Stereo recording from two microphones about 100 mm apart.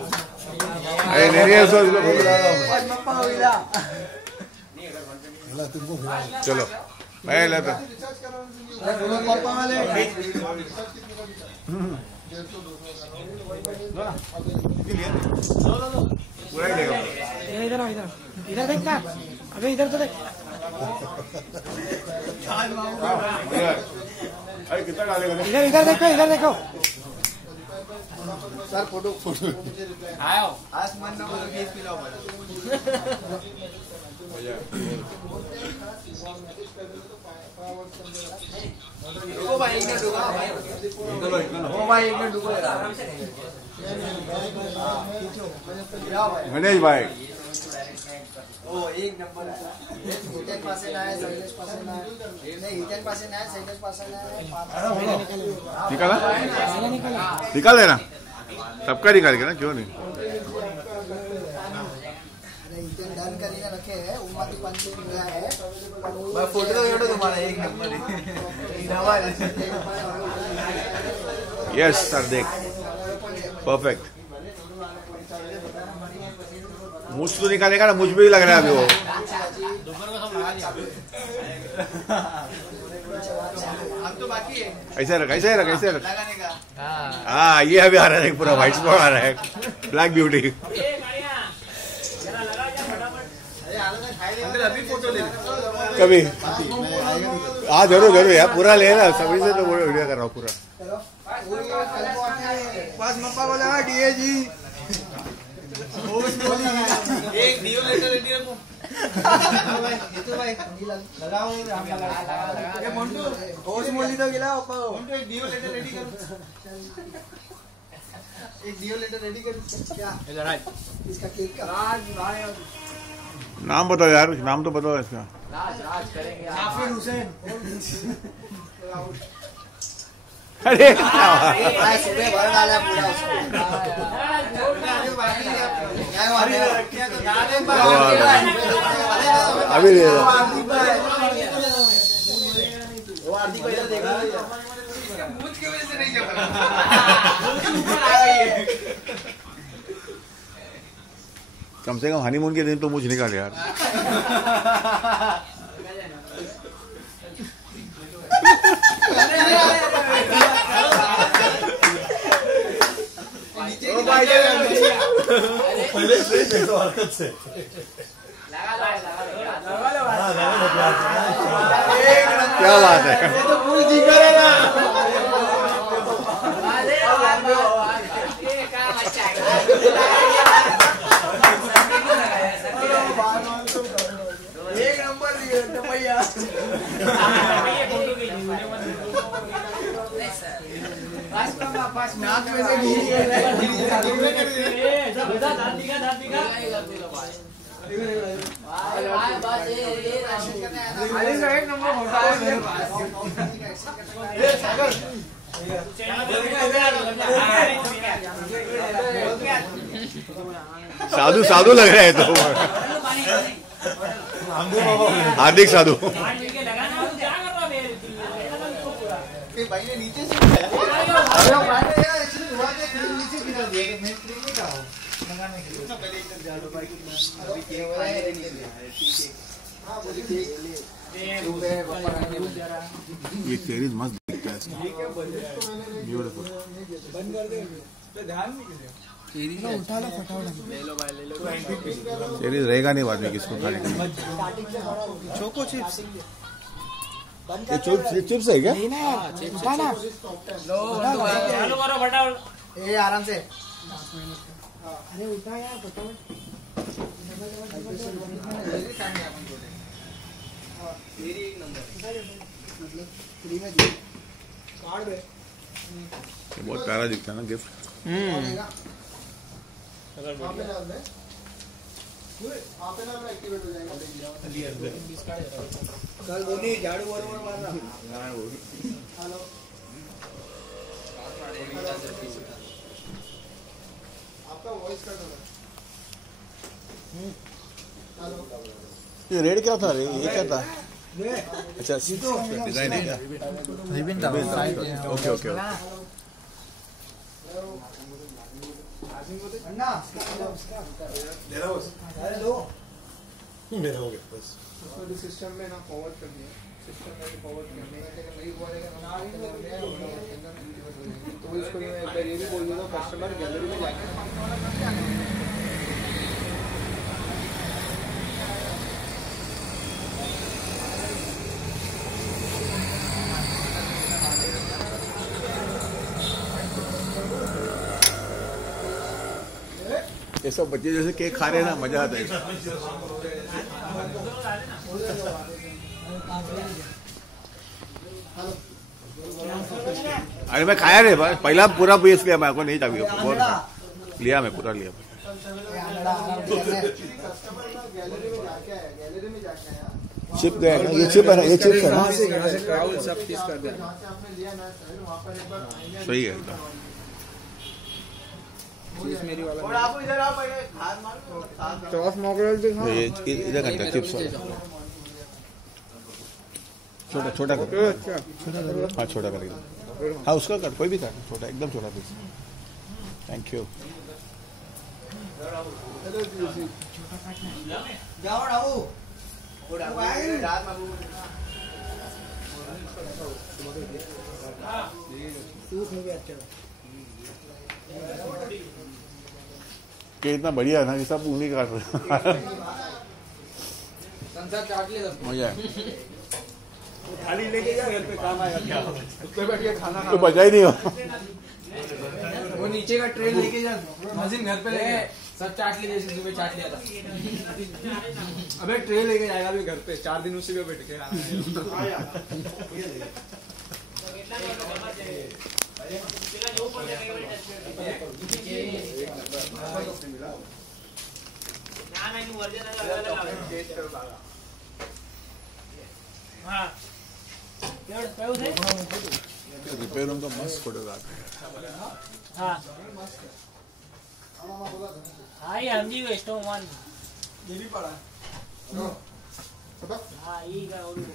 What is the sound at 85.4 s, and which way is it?
A man's voice, 5° left (ahead or behind).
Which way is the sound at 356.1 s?
10° right (ahead or behind).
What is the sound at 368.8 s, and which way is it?
Speech, 45° left (ahead or behind).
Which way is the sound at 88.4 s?
10° left (ahead or behind).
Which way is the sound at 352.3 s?
25° right (ahead or behind).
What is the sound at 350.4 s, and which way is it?
A man's voice, 35° left (ahead or behind).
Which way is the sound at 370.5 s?
40° left (ahead or behind).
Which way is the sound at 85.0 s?
5° right (ahead or behind).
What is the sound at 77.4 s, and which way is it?
Speech, 10° right (ahead or behind).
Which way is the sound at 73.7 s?
10° right (ahead or behind).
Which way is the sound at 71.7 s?
5° right (ahead or behind).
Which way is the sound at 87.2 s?
Centre (ahead or behind).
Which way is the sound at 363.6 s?
Centre (ahead or behind).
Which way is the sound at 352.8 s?
30° left (ahead or behind).